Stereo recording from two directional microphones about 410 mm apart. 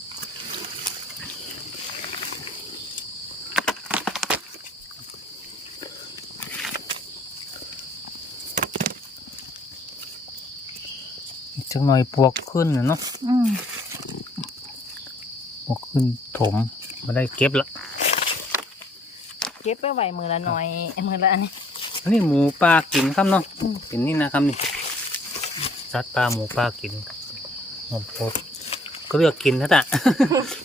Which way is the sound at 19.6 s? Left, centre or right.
Centre.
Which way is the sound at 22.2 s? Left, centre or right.
Centre.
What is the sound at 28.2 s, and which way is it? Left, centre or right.
Speech, centre.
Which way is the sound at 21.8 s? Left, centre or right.
Centre.